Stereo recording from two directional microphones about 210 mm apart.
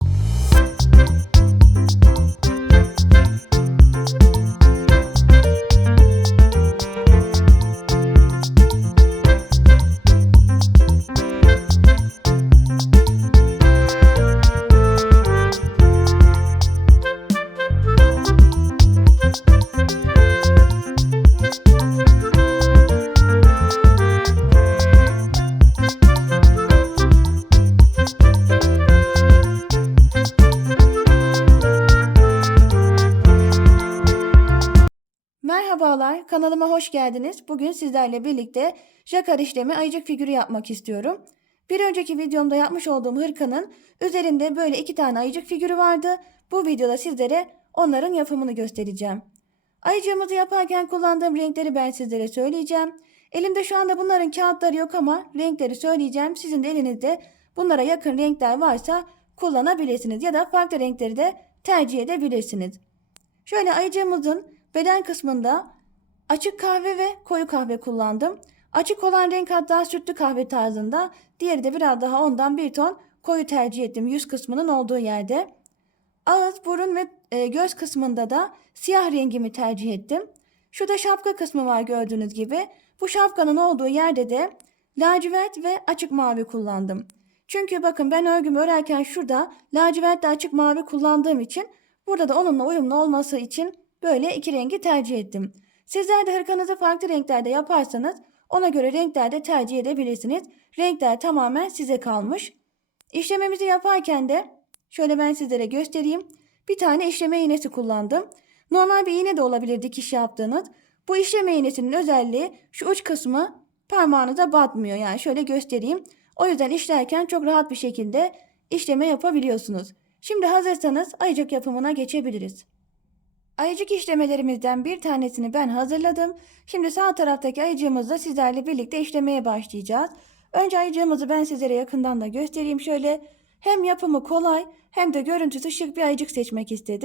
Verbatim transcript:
Merhabalar, kanalıma hoş geldiniz. Bugün sizlerle birlikte jakar işlemi ayıcık figürü yapmak istiyorum. Bir önceki videomda yapmış olduğum hırkanın üzerinde böyle iki tane ayıcık figürü vardı. Bu videoda sizlere onların yapımını göstereceğim. Ayıcığımızı yaparken kullandığım renkleri ben sizlere söyleyeceğim. Elimde şu anda bunların kağıtları yok ama renkleri söyleyeceğim. Sizin de elinizde bunlara yakın renkler varsa kullanabilirsiniz ya da farklı renkleri de tercih edebilirsiniz. Şöyle ayıcığımızın beden kısmında açık kahve ve koyu kahve kullandım. Açık olan renk hatta sütlü kahve tarzında. Diğeri de biraz daha ondan bir ton koyu tercih ettim yüz kısmının olduğu yerde. Ağız, burun ve e, göz kısmında da siyah rengimi tercih ettim. Şurada şapka kısmı var gördüğünüz gibi. Bu şapkanın olduğu yerde de lacivert ve açık mavi kullandım. Çünkü bakın ben örgümü örerken şurada lacivert ve açık mavi kullandığım için burada da onunla uyumlu olması için böyle iki rengi tercih ettim. Sizler de hırkanızı farklı renklerde yaparsanız ona göre renklerde tercih edebilirsiniz. Renkler tamamen size kalmış. İşlememizi yaparken de şöyle ben sizlere göstereyim. Bir tane işleme iğnesi kullandım. Normal bir iğne de olabilir dikiş yaptığınız. Bu işleme iğnesinin özelliği şu uç kısmı parmağınıza batmıyor. Yani şöyle göstereyim. O yüzden işlerken çok rahat bir şekilde işleme yapabiliyorsunuz. Şimdi hazırsanız ayıcık yapımına geçebiliriz. Ayıcık işlemelerimizden bir tanesini ben hazırladım. Şimdi sağ taraftaki ayıcığımızla sizlerle birlikte işlemeye başlayacağız. Önce ayıcığımızı ben sizlere yakından da göstereyim şöyle. Hem yapımı kolay hem de görüntüsü şık bir ayıcık seçmek istedim.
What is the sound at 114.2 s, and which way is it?
A woman's voice, 40° right (ahead or behind).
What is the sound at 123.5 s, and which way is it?
A woman's voice, 35° right (ahead or behind).